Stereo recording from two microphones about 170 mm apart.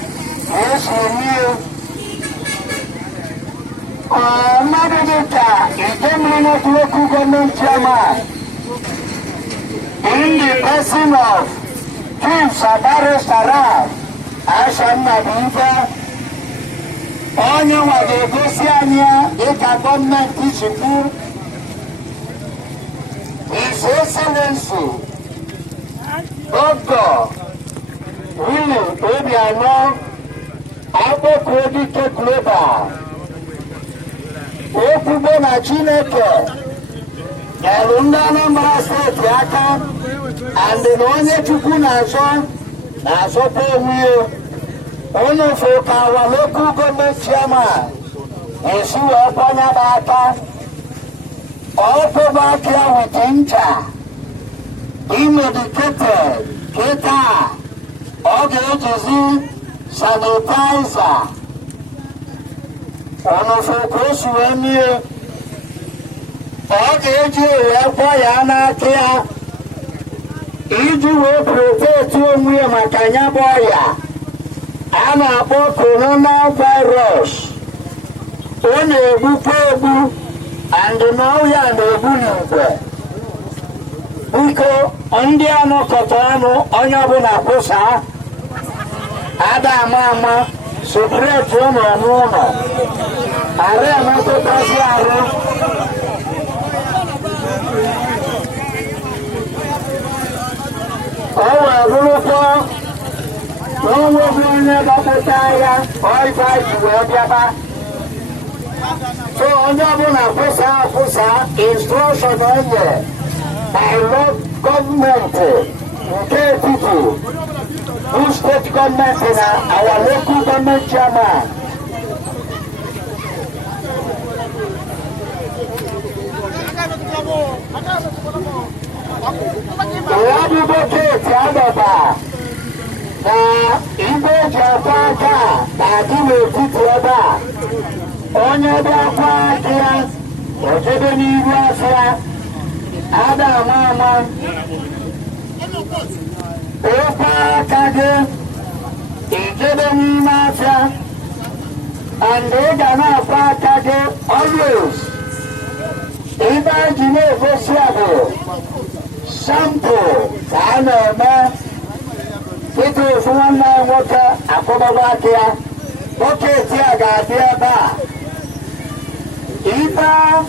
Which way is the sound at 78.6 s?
25° left (ahead or behind).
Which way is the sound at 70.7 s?
45° left (ahead or behind).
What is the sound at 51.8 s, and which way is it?
A man's voice, 35° left (ahead or behind).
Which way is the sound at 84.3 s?
30° left (ahead or behind).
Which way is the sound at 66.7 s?
65° left (ahead or behind).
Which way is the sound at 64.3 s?
45° left (ahead or behind).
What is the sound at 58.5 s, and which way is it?
A man's voice, 35° left (ahead or behind).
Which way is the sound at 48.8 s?
35° left (ahead or behind).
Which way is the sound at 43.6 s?
45° left (ahead or behind).